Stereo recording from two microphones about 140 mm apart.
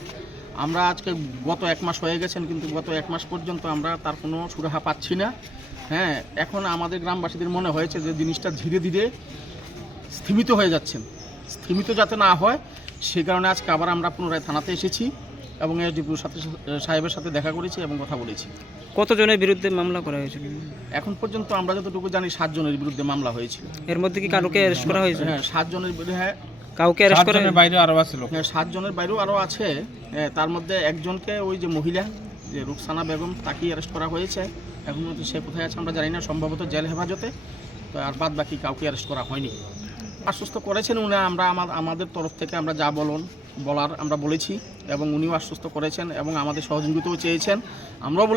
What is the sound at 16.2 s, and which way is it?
A man's voice, 10° right (ahead or behind).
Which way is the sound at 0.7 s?
10° right (ahead or behind).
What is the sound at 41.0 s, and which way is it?
Speech, 10° right (ahead or behind).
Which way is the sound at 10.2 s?
10° right (ahead or behind).